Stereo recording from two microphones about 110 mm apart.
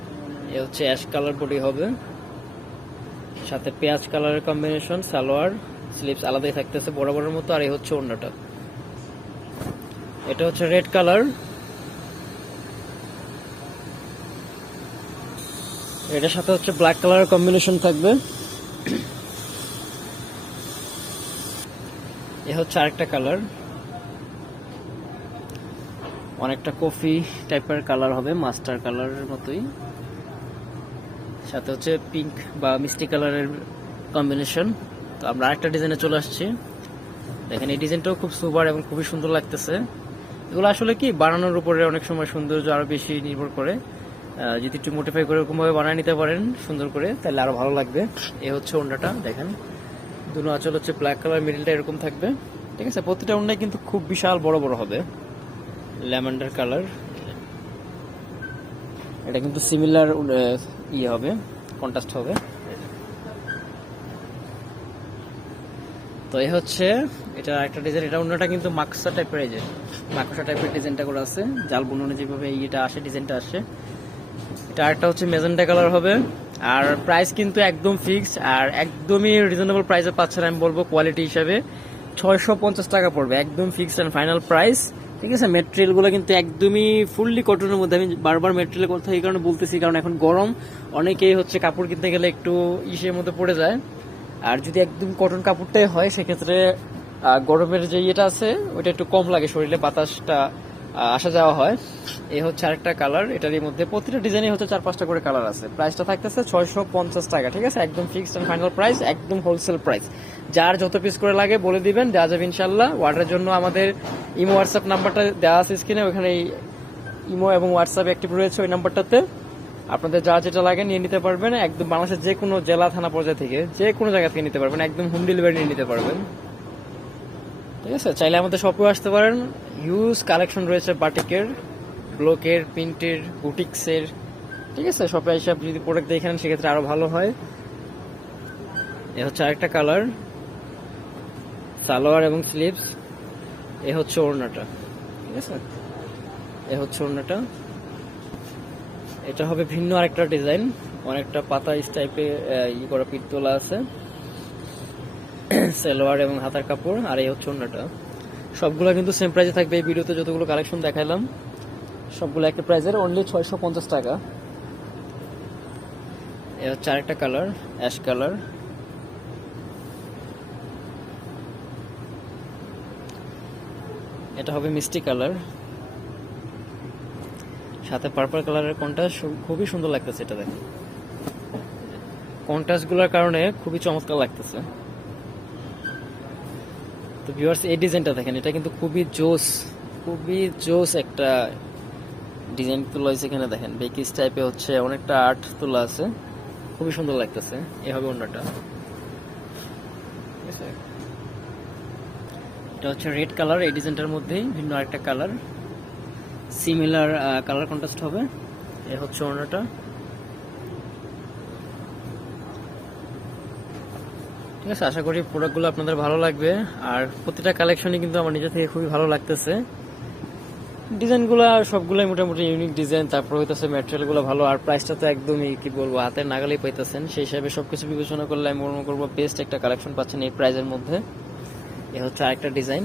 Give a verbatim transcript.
এ হচ্ছে ash colour body হবে, সাথে পেঁয়াজ কালারের কম্বিনেশন, সালোয়ার স্লিভস আলাদাই থাকতেছে বরাবরের মতো। আর এই হচ্ছে ওড়নাটা, এটা হচ্ছে রেড কালার, এটার সাথে হচ্ছে ব্ল্যাক কালারের কম্বিনেশন থাকবে। এ হচ্ছে আরেকটা কালার, অনেকটা কফি টাইপের কালার হবে, মাস্টার কালারের মতোই, সাথে হচ্ছে পিঙ্ক বা মিষ্টি কালারের কম্বিনেশন। তো আমরা আরেকটা ডিজাইনে চলে আসছি, দেখেন এই ডিজাইনটাও খুব সুপার এবং খুবই সুন্দর লাগতেছে। এগুলো আসলে কি বানানোর উপরে অনেক সময় সৌন্দর্য আরো বেশি নির্ভর করে, যদি একটু মোটিফাই করে এরকম ভাবে বানিয়ে নিতে পারেন সুন্দর করে তাহলে আরো ভালো লাগবে। এ হচ্ছে ওড়নাটা, দেখেন দুনো আঁচল হচ্ছে ব্ল্যাক কালার, মিডলটা এরকম থাকবে, ঠিক আছে। প্রতিটা ওড়নাই কিন্তু খুব বিশাল বড় বড় হবে, ল্যাভেন্ডার কালার, এটা কিন্তু সিমিলার ইয়ে হবে, কন্ট্রাস্ট হবে। তো এই হচ্ছে এটা একটা ডিজাইন, এটা ওড়নাটা কিন্তু মাকসা টাইপের, এই যে মাকসা টাইপের ডিজাইনটা করে আছে, জাল বুননে যেভাবে এটা আসে ডিজাইনটা আসে। এটা আরেকটা হচ্ছে মেজেন্টা কালার হবে, আর প্রাইস কিন্তু একদম ফিক্সড আর একদমই রিজনেবল প্রাইসে পাচ্ছেন। আমি বলবো কোয়ালিটি হিসাবে ছয়শো পঞ্চাশ টাকা পড়বে, একদম ফিক্সড অ্যান্ড ফাইনাল প্রাইস, ঠিক আছে। মেটেরিয়াল গুলো কিন্তু একদমই ফুললি কটনের মধ্যে, আমি বারবার মেটেরিয়ালের কথা এই কারণে বলতেছি কারণ এখন গরম, অনেকেই হচ্ছে কাপড় কিনতে গেলে একটু ইসের মধ্যে পড়ে যায়, আর যদি একদম কটন কাপড়টাই হয় সেক্ষেত্রে গরমের যে ইয়েটা আছে ওইটা একটু কম লাগে, শরীরে বাতাসটা আসা যাওয়া হয়। এই হচ্ছে আরেকটা কালার, এটার মধ্যে প্রতিটা ডিজাইনে হচ্ছে চার পাঁচটা করে কালার আছে। প্রাইসটা থাকতেছে ছয়শো পঞ্চাশ টাকা, ঠিক আছে, একদম ফিক্সড এন্ড ফাইনাল প্রাইস, একদম হোলসেল প্রাইস। যার যত পিস করে লাগে বলে দিবেন, দেওয়া যাবে ইনশাল্লাহ। অর্ডারের জন্য আমাদের ইমো হোয়াটসঅ্যাপ নাম্বারটা দেওয়া আছে স্ক্রিনে, ওখানে ইমো এবং হোয়াটসঅ্যাপ অ্যাক্টিভ রয়েছে ওই নাম্বারটাতে, আপনাদের যা যেটা লাগে নিয়ে নিতে পারবেন। একদম বাংলাদেশের যে কোনো জেলা থানা পর্যায়ে থেকে যে কোনো জায়গা থেকে নিতে পারবেন, একদম হোম ডেলিভারি নিয়ে নিতে পারবেন, ঠিক আছে। চাইলে আমাদের শপেও আসতে পারেন, হিউজ কালেকশন রয়েছে বাটিকের, ব্লকের, প্রিন্টের, বুটিক্সের, ঠিক আছে। শপে এসে যদি প্রোডাক্ট দেখেন সেক্ষেত্রে আরো ভালো হয়। এ হচ্ছে আরেকটা কালার, সালোয়ার এবং স্লিভস, এ হচ্ছে ওড়নাটা, ঠিক আছে, এ হচ্ছে ওড়নাটা। এটা হবে ভিন্ন আরেকটা ডিজাইন, অনেকটা পাতা টাইপে ই করা পিঠ তোলা আছে, সালোয়ার এবং হাতার কাপড়, আর এই হচ্ছে ওড়নাটা। সবগুলো কিন্তু সেম প্রাইসে থাকবে, এই ভিডিওতে যতগুলো কালেকশন দেখাইলাম সবগুলো একটা প্রাইসের, অনলি ছয়শো পঞ্চাশ টাকা। এ হচ্ছে আরেকটা কালার, অ্যাশ কালার, এটা হবে মিষ্টি কালার, সাথে পার্পল কালারের কন্ট্রাস্ট, খুবই সুন্দর লাগতেছে। এটা দেখেন কন্ট্রাস্ট গুলোর কারণে খুবই চমৎকার লাগতেছে। তো ভিউয়ার্স এই ডিজাইনটা দেখেন, এটা কিন্তু খুবই জোস, খুবই জোস একটা ডিজাইন তোলা হয়েছে এখানে, দেখেন বেকিস টাইপে হচ্ছে অনেকটা আর্ট তোলা আছে, খুবই সুন্দর লাগতেছে। এই হবে ওড়নাটা, এটা হচ্ছে রেড কালার, এই ডিজাইনটার মধ্যেই ভিন্ন আরেকটা কালার, সিমিলার কালার কন্ট্রাস্ট হবে। এ হচ্ছে ওড়নাটা, ঠিক আছে। আশা করি প্রোডাক্টগুলো আপনাদের ভালো লাগবে, আর প্রতিটা কালেকশনই কিন্তু আমার নিজে থেকে খুবই ভালো লাগতেছে। ডিজাইনগুলো সবগুলোই মোটামুটি ইউনিক ডিজাইন, তারপর হইতেছে ম্যাটেরিয়ালগুলো ভালো, আর প্রাইসটা তো একদমই কি বলবো হাতের নাগালেই পাইতেছেন। সেই হিসাবে সবকিছু বিবেচনা করলে আমি মনে করবো বেস্ট একটা কালেকশন পাচ্ছেন এই প্রাইসের মধ্যে। এ হচ্ছে আরেকটা ডিজাইন।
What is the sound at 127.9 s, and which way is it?
A man's voice, centre (ahead or behind).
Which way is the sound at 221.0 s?
10° right (ahead or behind).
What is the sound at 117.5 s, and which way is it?
A man's voice, 15° right (ahead or behind).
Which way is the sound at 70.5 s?
15° right (ahead or behind).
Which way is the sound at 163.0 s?
45° right (ahead or behind).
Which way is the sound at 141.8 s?
15° right (ahead or behind).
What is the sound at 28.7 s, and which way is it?
Speech, centre (ahead or behind).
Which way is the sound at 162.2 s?
15° right (ahead or behind).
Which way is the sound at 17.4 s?
60° right (ahead or behind).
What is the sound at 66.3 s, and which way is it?
Speech, centre (ahead or behind).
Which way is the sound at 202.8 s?
10° right (ahead or behind).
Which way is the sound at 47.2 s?
25° right (ahead or behind).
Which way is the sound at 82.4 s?
35° right (ahead or behind).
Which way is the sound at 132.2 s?
10° right (ahead or behind).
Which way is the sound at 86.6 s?
10° right (ahead or behind).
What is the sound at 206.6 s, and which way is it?
Speech, 5° right (ahead or behind).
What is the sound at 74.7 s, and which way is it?
Speech, 5° right (ahead or behind).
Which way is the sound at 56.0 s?
5° right (ahead or behind).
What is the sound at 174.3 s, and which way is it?
Speech, centre (ahead or behind).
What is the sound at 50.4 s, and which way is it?
Speech, 15° right (ahead or behind).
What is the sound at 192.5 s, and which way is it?
Speech, 5° right (ahead or behind).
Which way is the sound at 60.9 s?
25° right (ahead or behind).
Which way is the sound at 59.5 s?
55° right (ahead or behind).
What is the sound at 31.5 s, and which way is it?
Speech, centre (ahead or behind).